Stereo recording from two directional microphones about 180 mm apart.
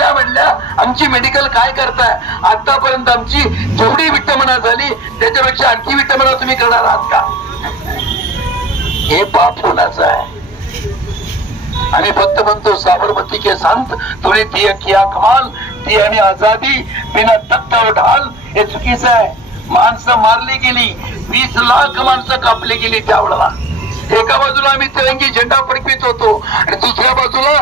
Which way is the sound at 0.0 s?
25° left (ahead or behind).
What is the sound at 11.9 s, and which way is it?
Speech, 20° left (ahead or behind).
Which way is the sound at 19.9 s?
25° right (ahead or behind).